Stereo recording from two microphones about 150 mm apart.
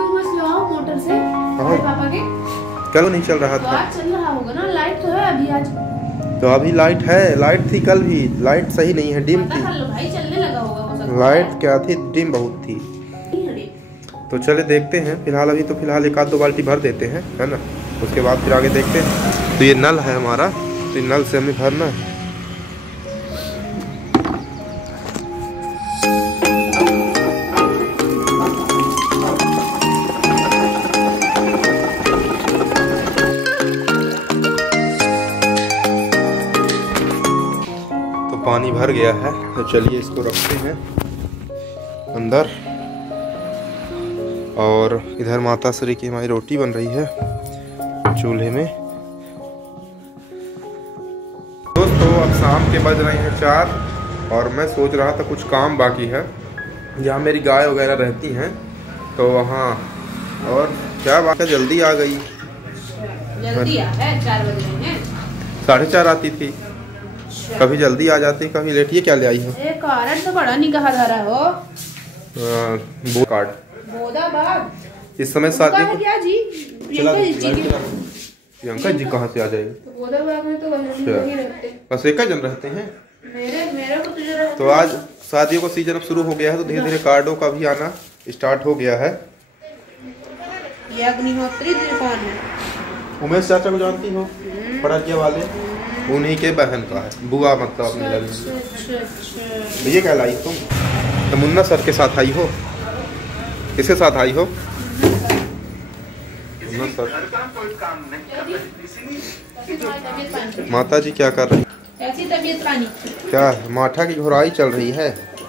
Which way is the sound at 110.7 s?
5° left (ahead or behind).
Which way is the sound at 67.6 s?
15° right (ahead or behind).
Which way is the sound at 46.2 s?
5° right (ahead or behind).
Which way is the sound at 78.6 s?
5° left (ahead or behind).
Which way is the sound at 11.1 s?
15° right (ahead or behind).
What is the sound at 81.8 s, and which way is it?
Speech, 5° right (ahead or behind).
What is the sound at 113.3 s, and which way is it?
Speech, 5° right (ahead or behind).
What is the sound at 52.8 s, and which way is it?
A man's voice, 15° right (ahead or behind).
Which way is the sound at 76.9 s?
60° right (ahead or behind).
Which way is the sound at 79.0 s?
15° right (ahead or behind).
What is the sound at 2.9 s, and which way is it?
A man's voice, 15° right (ahead or behind).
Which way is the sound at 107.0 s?
5° right (ahead or behind).